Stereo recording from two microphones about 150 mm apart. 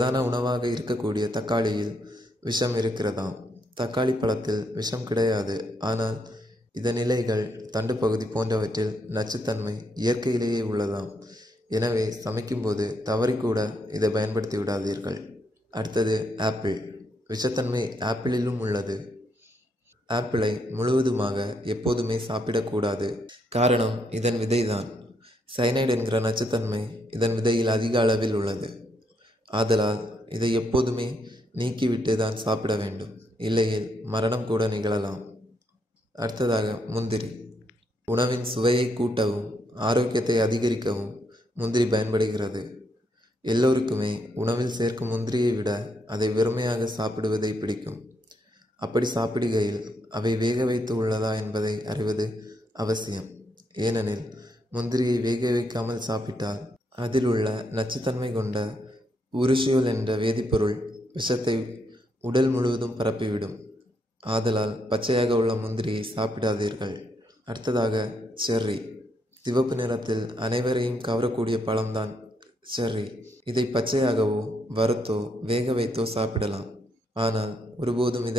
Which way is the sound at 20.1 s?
35° right (ahead or behind).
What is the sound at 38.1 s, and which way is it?
Speech, 10° right (ahead or behind).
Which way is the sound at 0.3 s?
30° right (ahead or behind).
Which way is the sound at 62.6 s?
35° right (ahead or behind).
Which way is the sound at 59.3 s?
35° right (ahead or behind).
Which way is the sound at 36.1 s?
30° right (ahead or behind).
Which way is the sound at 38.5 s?
35° right (ahead or behind).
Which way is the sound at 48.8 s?
30° right (ahead or behind).